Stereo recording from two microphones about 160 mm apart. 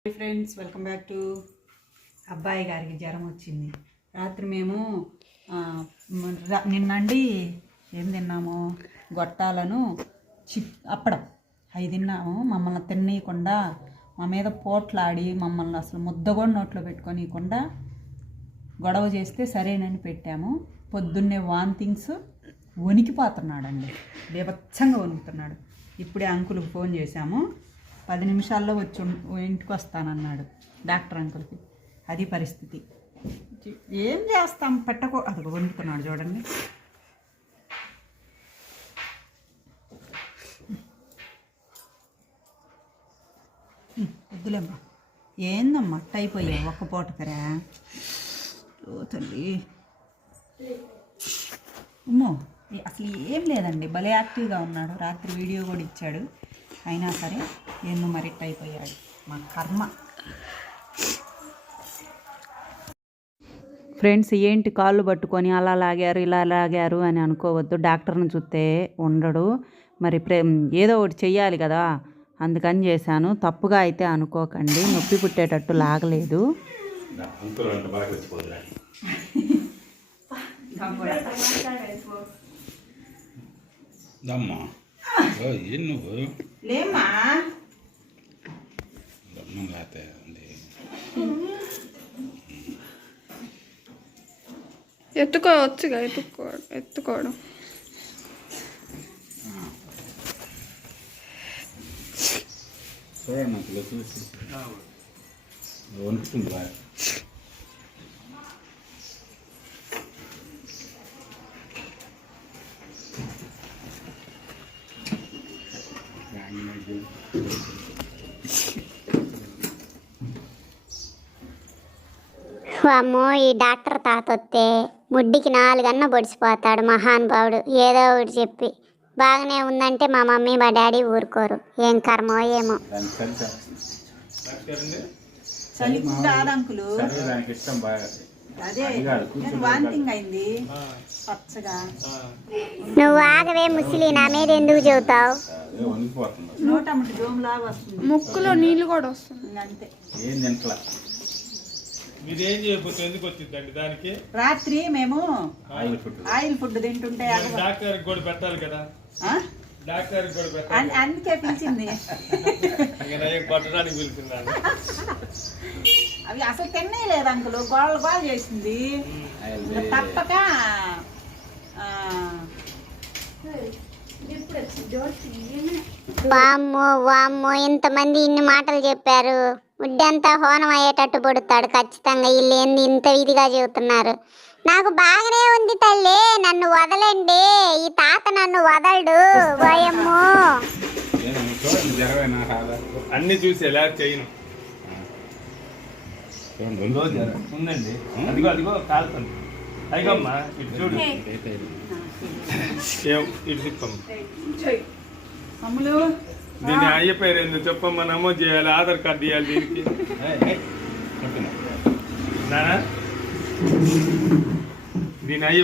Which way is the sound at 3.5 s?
60° right (ahead or behind).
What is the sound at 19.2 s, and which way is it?
Speech, 30° right (ahead or behind).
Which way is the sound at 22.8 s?
25° right (ahead or behind).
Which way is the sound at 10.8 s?
30° right (ahead or behind).